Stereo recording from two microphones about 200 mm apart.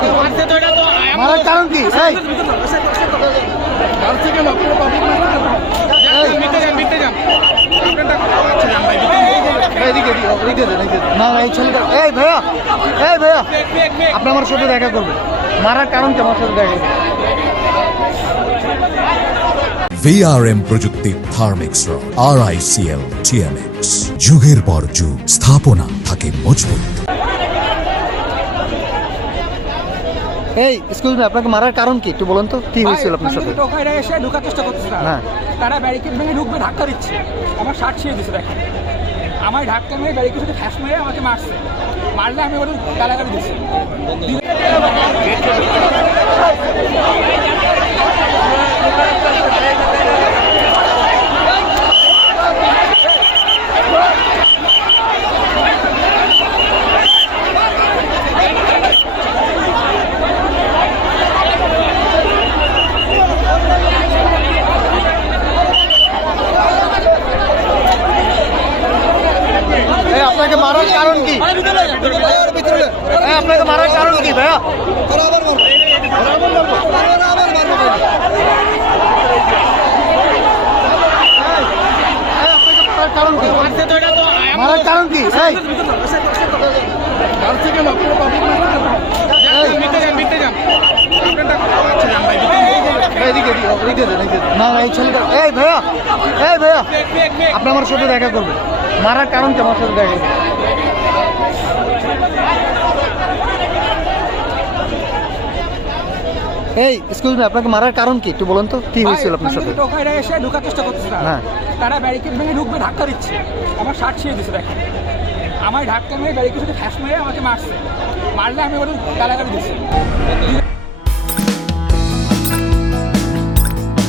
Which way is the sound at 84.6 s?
20° right (ahead or behind).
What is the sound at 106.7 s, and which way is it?
Speech, 35° right (ahead or behind).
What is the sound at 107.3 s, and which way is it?
Speech, 25° right (ahead or behind).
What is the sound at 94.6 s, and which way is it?
Speech, 25° right (ahead or behind).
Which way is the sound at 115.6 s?
25° right (ahead or behind).